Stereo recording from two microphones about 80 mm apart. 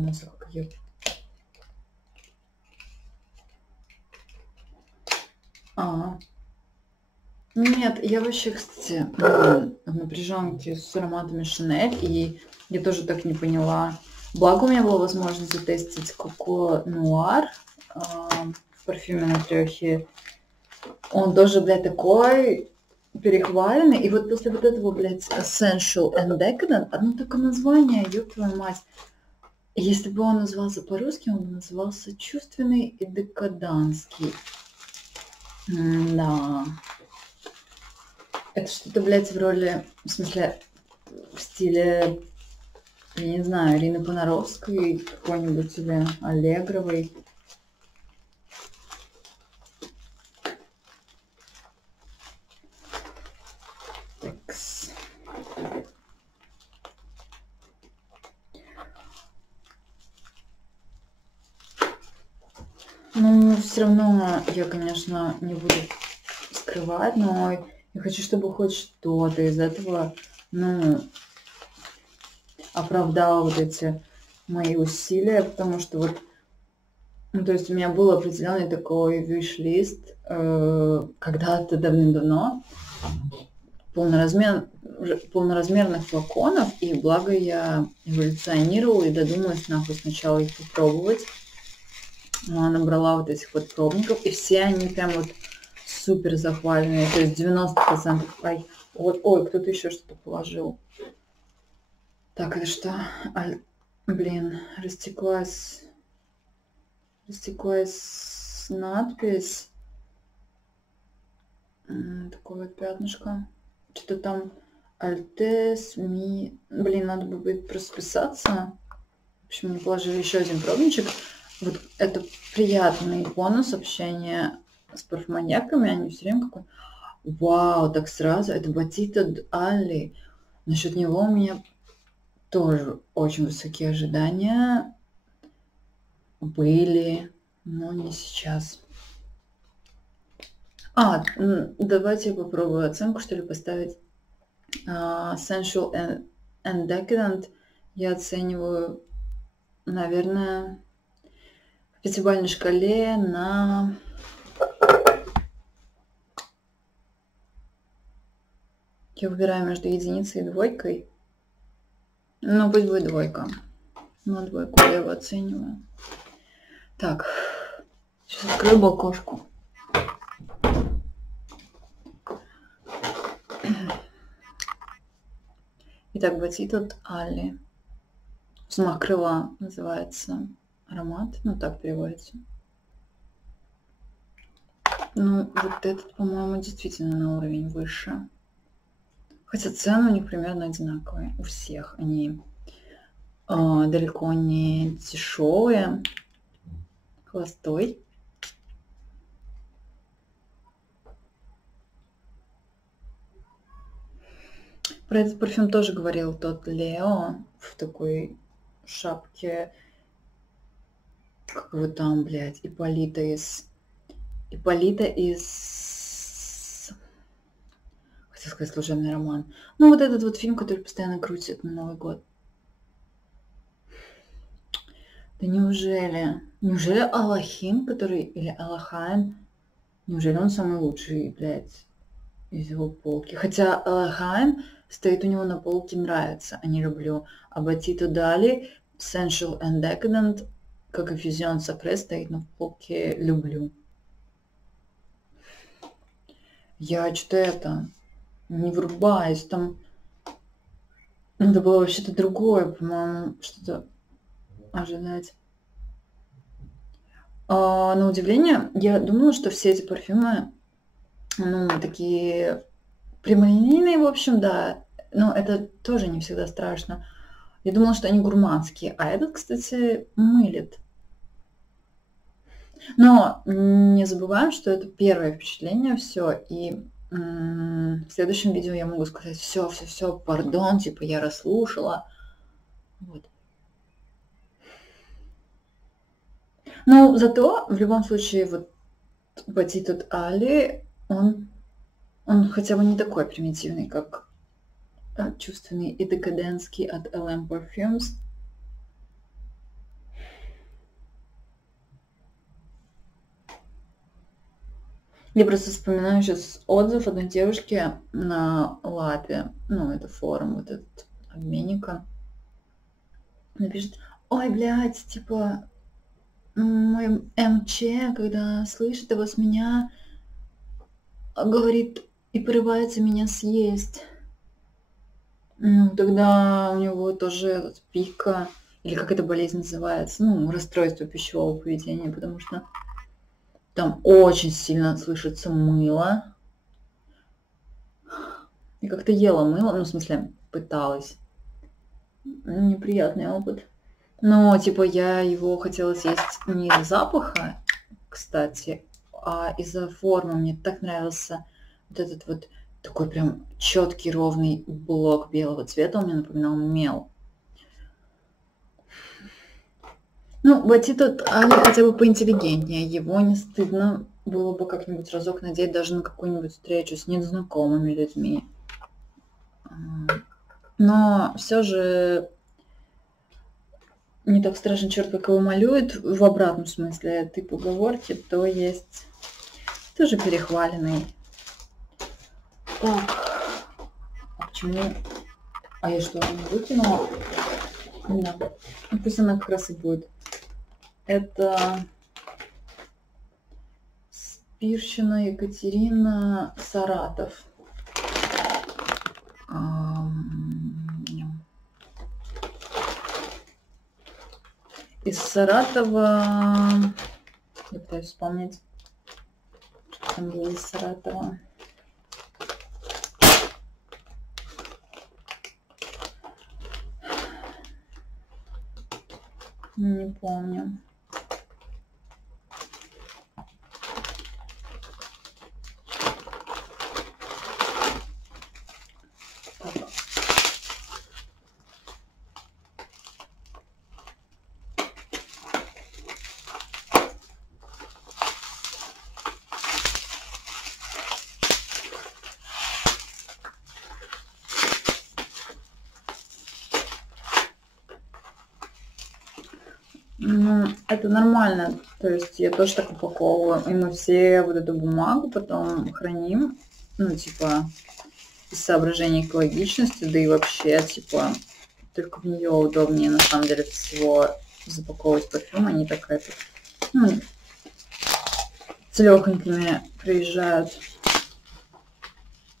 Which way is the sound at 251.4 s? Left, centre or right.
Centre.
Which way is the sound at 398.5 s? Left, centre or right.
Centre.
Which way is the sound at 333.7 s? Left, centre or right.
Centre.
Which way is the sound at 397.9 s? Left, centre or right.
Centre.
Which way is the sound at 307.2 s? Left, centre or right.
Centre.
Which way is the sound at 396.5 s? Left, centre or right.
Centre.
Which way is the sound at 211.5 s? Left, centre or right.
Centre.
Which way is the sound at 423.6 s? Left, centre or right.
Centre.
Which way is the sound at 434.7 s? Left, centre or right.
Centre.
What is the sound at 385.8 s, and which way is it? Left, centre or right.
Speech, centre.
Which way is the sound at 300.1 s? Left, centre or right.
Centre.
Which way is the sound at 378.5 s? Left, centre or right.
Centre.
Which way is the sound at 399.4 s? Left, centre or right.
Centre.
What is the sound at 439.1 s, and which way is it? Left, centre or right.
Crumpling, centre.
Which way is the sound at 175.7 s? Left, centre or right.
Centre.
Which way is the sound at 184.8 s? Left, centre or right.
Left.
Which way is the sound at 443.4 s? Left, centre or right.
Centre.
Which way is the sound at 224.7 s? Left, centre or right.
Centre.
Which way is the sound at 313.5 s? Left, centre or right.
Centre.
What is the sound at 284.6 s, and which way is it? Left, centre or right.
Gasp, centre.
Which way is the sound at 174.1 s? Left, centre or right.
Centre.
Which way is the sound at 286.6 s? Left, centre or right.
Centre.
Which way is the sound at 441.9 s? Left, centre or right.
Centre.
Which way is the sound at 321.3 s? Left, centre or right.
Centre.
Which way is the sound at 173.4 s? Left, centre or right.
Centre.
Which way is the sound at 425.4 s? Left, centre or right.
Centre.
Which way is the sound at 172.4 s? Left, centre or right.
Left.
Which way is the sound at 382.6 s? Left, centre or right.
Centre.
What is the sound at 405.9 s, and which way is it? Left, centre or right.
Speech, centre.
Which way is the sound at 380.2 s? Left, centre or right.
Centre.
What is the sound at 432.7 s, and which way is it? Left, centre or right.
Crushing, centre.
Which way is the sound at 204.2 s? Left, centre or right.
Centre.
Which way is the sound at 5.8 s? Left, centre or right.
Centre.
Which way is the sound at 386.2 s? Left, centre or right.
Centre.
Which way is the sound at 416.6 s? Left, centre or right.
Centre.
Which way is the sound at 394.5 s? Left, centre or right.
Centre.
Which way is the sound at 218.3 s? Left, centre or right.
Centre.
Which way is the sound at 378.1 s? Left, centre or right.
Centre.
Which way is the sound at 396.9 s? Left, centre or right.
Centre.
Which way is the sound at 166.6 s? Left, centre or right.
Centre.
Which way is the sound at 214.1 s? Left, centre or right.
Centre.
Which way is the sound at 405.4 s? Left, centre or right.
Centre.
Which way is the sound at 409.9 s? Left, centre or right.
Centre.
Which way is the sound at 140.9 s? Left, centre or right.
Centre.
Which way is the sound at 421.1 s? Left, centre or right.
Centre.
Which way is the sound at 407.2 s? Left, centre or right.
Centre.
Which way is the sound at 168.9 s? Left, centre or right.
Centre.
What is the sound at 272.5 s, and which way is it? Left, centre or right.
Speech, centre.